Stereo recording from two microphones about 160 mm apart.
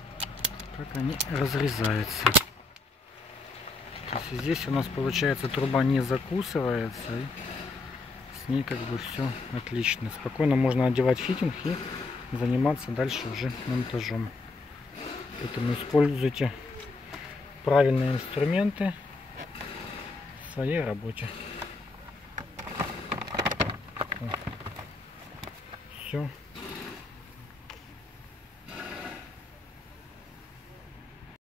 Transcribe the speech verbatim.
как они разрезаются. То есть здесь у нас получается труба не закусывается, и с ней как бы все отлично. Спокойно можно одевать фитинг и заниматься дальше уже монтажом. Поэтому используйте правильные инструменты в своей работе. Все.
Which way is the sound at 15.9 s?
Centre (ahead or behind).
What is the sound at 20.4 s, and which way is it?
Speech, 10° right (ahead or behind).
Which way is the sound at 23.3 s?
30° right (ahead or behind).